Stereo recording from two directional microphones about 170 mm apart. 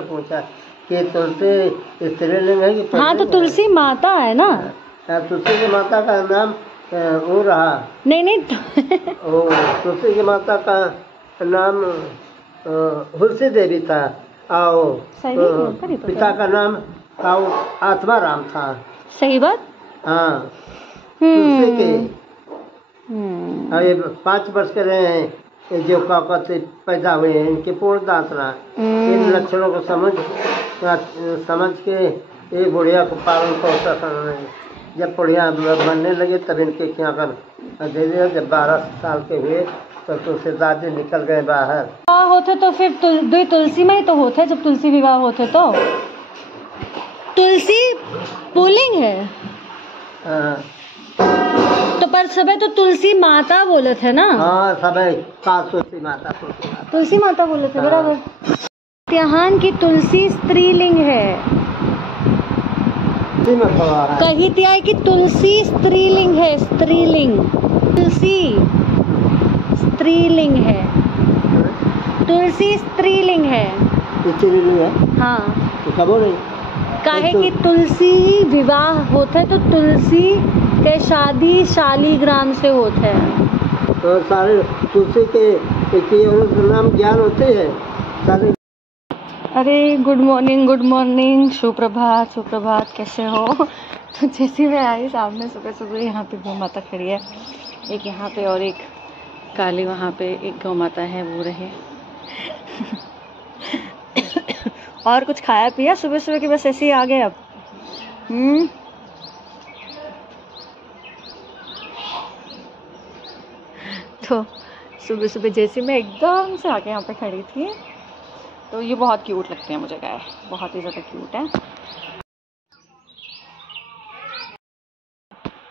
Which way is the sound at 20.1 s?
15° left (ahead or behind).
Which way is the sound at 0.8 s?
15° left (ahead or behind).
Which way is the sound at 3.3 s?
40° left (ahead or behind).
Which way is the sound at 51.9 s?
35° left (ahead or behind).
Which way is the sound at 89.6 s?
10° left (ahead or behind).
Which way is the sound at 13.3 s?
10° left (ahead or behind).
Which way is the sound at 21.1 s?
Centre (ahead or behind).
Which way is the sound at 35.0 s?
15° left (ahead or behind).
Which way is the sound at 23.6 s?
15° left (ahead or behind).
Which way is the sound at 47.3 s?
45° left (ahead or behind).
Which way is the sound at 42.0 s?
30° left (ahead or behind).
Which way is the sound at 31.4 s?
15° left (ahead or behind).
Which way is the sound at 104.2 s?
10° left (ahead or behind).